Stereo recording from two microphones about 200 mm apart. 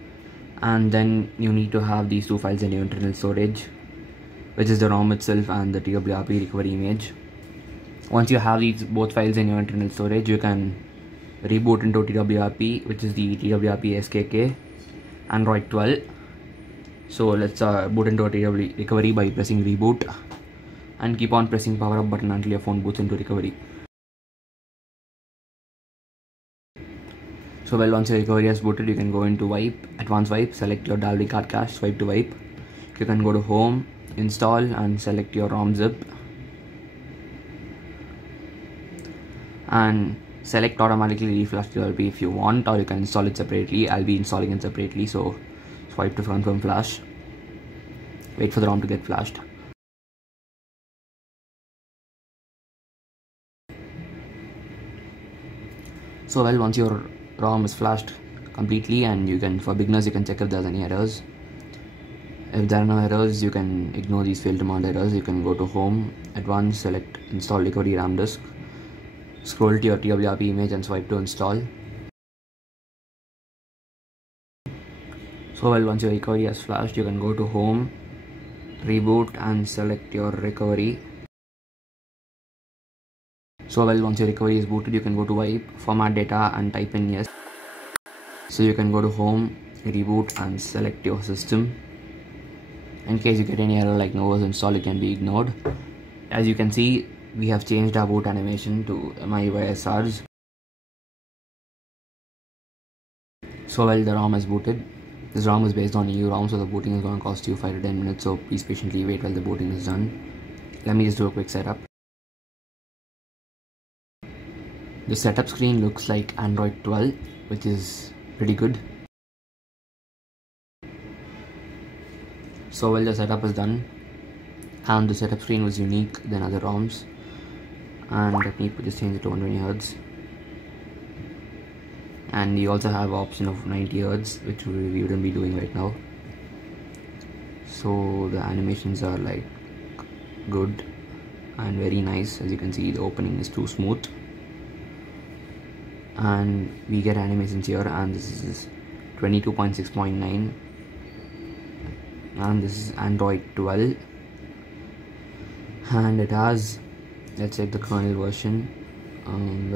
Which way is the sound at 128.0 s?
10° right (ahead or behind).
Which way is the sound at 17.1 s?
5° right (ahead or behind).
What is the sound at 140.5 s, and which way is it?
Speech, 15° right (ahead or behind).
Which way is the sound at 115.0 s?
15° right (ahead or behind).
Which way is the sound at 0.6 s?
15° right (ahead or behind).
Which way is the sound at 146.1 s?
15° right (ahead or behind).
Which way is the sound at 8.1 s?
15° right (ahead or behind).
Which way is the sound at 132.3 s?
15° right (ahead or behind).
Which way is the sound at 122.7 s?
15° right (ahead or behind).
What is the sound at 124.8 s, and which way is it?
Speech, 20° right (ahead or behind).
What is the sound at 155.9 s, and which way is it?
Speech, 15° right (ahead or behind).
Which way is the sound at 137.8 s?
15° right (ahead or behind).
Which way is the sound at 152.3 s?
10° right (ahead or behind).